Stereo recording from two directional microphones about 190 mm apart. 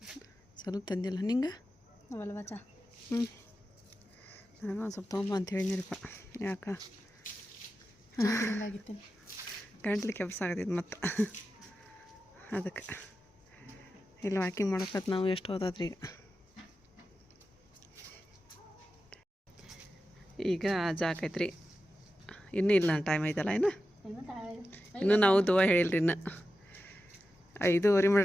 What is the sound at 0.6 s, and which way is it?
A woman's voice, 20° left (ahead or behind).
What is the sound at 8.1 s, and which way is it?
Speech, 15° left (ahead or behind).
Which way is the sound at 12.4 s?
10° left (ahead or behind).